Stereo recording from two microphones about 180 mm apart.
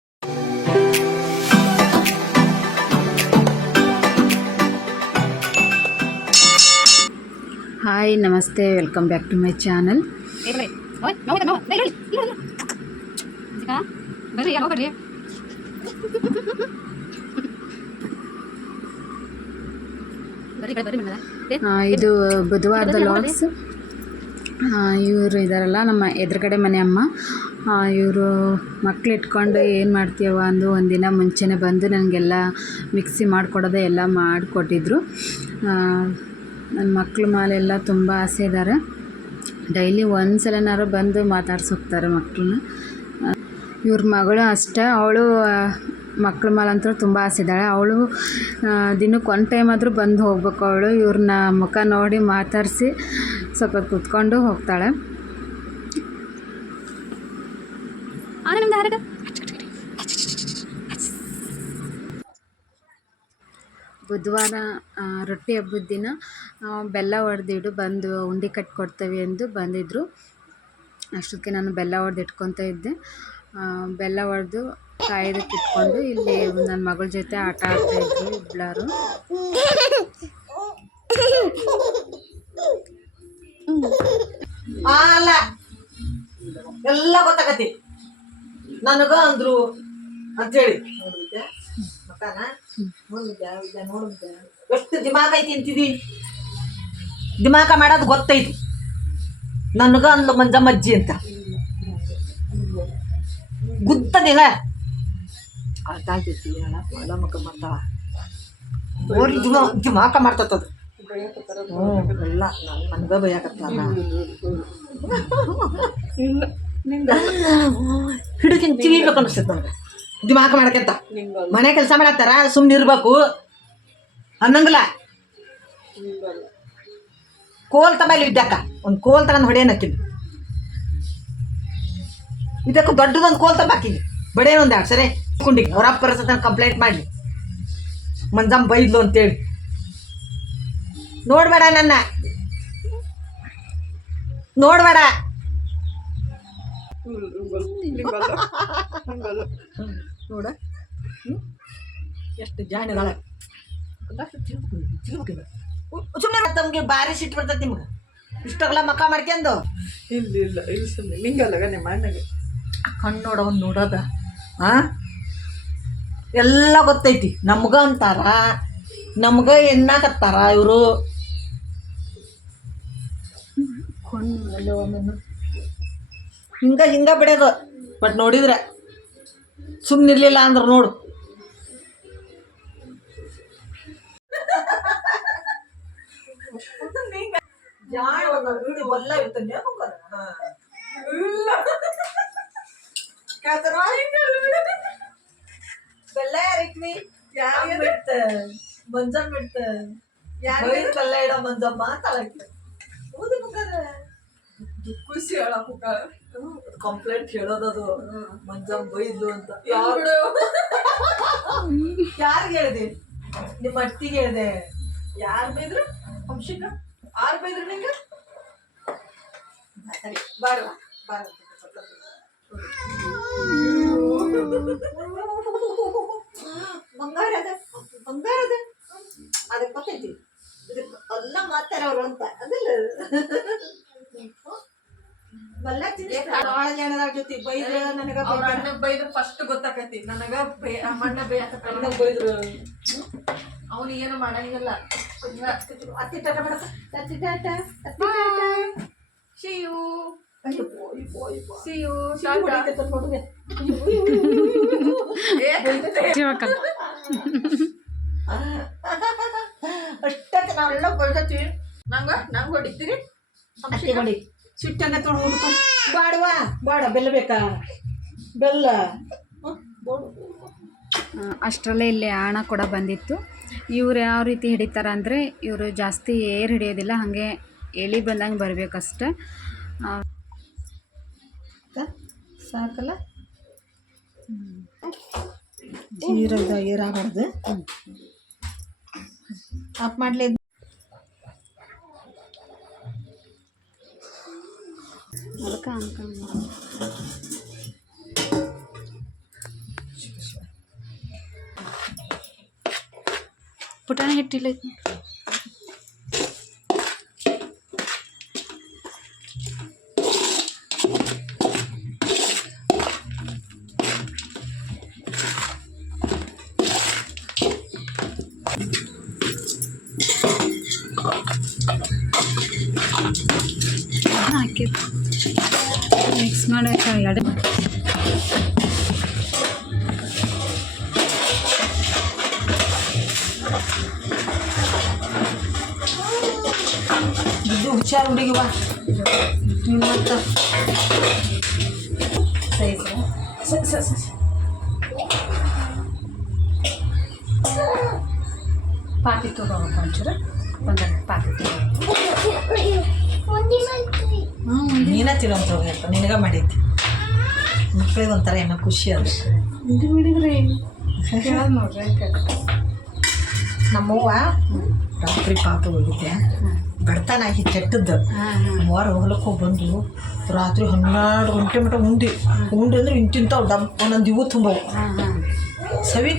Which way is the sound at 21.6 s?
20° left (ahead or behind).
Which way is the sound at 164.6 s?
15° left (ahead or behind).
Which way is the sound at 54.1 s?
10° left (ahead or behind).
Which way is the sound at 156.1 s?
10° left (ahead or behind).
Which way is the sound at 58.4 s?
5° right (ahead or behind).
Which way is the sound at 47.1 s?
15° left (ahead or behind).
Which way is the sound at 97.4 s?
10° left (ahead or behind).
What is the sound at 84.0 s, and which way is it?
Laughter, 55° right (ahead or behind).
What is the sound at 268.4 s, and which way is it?
Speech, 20° right (ahead or behind).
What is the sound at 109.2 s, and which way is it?
Speech, 15° left (ahead or behind).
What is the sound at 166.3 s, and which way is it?
A man's voice, 10° left (ahead or behind).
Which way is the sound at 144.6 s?
10° left (ahead or behind).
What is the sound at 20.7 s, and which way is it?
A woman's voice, centre (ahead or behind).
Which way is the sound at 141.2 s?
15° left (ahead or behind).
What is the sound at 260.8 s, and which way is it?
Speech, 20° right (ahead or behind).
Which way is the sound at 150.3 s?
20° left (ahead or behind).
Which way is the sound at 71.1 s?
20° left (ahead or behind).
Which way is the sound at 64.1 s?
15° left (ahead or behind).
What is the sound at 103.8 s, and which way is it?
A man's voice, 5° left (ahead or behind).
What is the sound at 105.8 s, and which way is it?
Speech, 10° left (ahead or behind).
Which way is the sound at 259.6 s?
20° right (ahead or behind).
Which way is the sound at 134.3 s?
20° left (ahead or behind).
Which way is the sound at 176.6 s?
35° left (ahead or behind).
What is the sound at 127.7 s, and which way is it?
A woman's voice, 10° left (ahead or behind).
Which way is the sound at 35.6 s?
15° left (ahead or behind).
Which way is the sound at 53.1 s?
10° left (ahead or behind).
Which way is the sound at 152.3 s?
20° left (ahead or behind).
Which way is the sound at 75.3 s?
30° right (ahead or behind).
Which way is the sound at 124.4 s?
10° left (ahead or behind).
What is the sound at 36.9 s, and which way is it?
Speech, 15° left (ahead or behind).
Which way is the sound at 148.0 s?
15° left (ahead or behind).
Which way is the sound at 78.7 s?
20° right (ahead or behind).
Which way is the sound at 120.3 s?
25° left (ahead or behind).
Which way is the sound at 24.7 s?
20° left (ahead or behind).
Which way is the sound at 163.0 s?
15° left (ahead or behind).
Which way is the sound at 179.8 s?
30° left (ahead or behind).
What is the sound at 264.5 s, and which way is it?
Speech, 25° right (ahead or behind).